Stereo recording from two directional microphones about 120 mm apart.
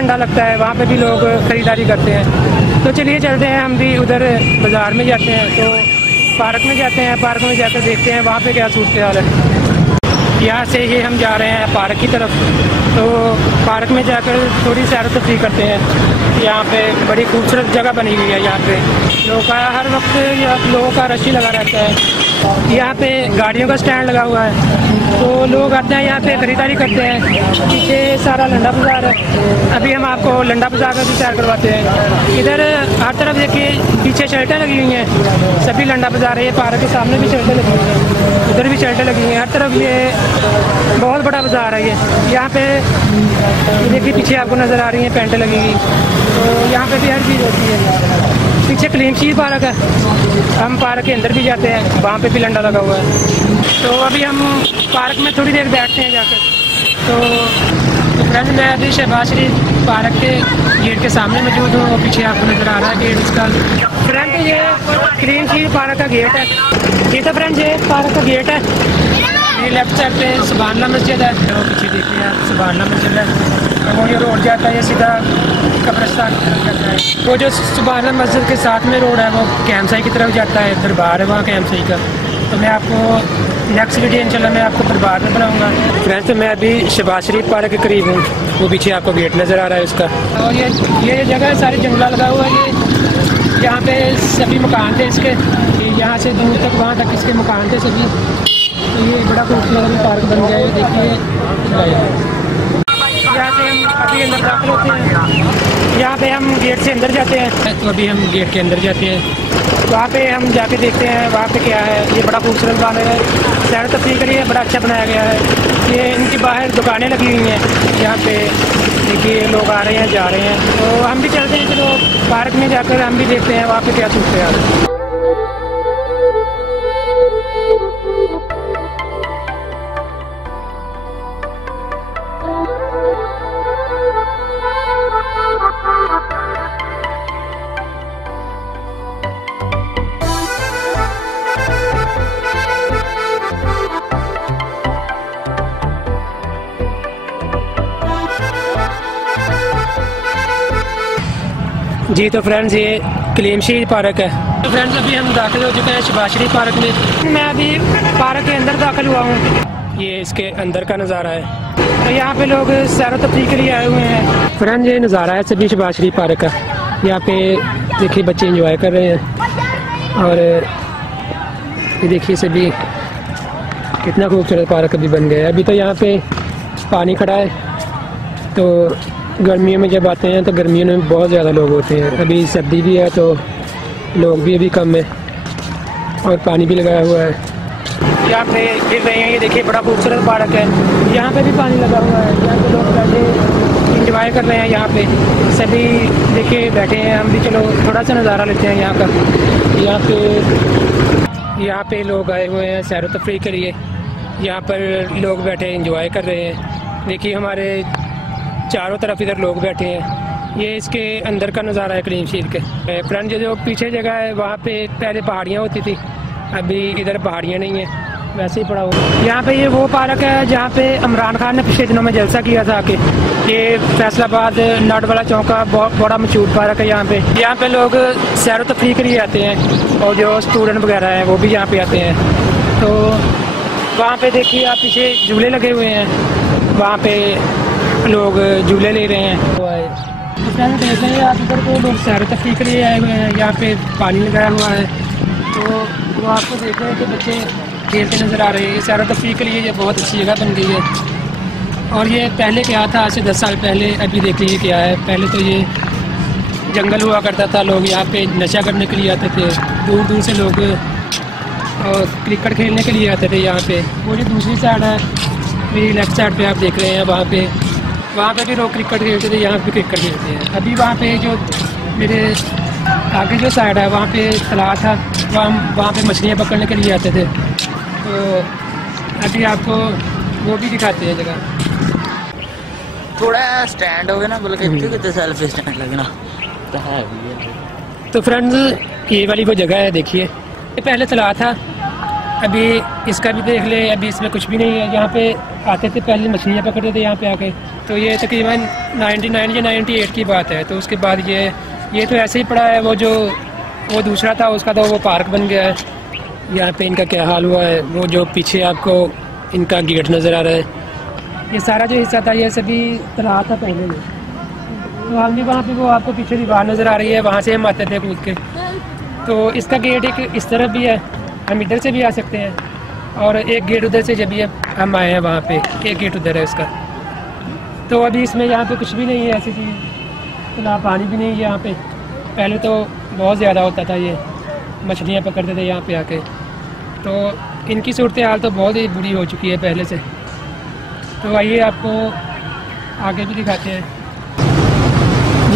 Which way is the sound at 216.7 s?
10° right (ahead or behind).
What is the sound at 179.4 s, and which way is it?
Speech, 10° left (ahead or behind).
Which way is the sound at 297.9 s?
Centre (ahead or behind).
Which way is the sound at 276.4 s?
10° right (ahead or behind).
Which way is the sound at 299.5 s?
Centre (ahead or behind).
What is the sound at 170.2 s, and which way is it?
Speech, 15° left (ahead or behind).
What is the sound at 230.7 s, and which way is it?
Speech, 5° right (ahead or behind).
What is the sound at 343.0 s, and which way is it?
Speech, centre (ahead or behind).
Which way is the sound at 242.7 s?
5° right (ahead or behind).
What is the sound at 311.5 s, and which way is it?
Speech, 25° left (ahead or behind).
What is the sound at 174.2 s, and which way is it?
Speech, 5° left (ahead or behind).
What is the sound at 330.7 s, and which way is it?
Speech, centre (ahead or behind).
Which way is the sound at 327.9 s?
Centre (ahead or behind).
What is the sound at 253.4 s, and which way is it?
Speech, 5° right (ahead or behind).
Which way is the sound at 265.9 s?
Centre (ahead or behind).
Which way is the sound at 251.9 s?
5° right (ahead or behind).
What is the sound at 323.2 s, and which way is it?
Speech, 5° left (ahead or behind).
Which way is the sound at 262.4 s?
Centre (ahead or behind).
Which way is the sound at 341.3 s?
Centre (ahead or behind).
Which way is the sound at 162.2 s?
5° right (ahead or behind).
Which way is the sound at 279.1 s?
5° right (ahead or behind).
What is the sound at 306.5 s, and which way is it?
A man's voice, 20° right (ahead or behind).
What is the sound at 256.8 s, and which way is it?
Speech, centre (ahead or behind).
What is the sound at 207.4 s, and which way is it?
Speech, 5° right (ahead or behind).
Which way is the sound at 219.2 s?
Centre (ahead or behind).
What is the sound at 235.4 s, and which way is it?
Speech, 15° right (ahead or behind).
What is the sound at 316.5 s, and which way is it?
Speech, centre (ahead or behind).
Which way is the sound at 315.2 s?
15° left (ahead or behind).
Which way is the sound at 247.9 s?
5° right (ahead or behind).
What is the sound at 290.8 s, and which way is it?
A man's voice, 5° right (ahead or behind).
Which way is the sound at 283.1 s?
20° right (ahead or behind).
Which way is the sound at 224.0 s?
Centre (ahead or behind).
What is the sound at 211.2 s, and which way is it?
Speech, 5° right (ahead or behind).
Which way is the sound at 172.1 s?
Centre (ahead or behind).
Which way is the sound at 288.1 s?
5° right (ahead or behind).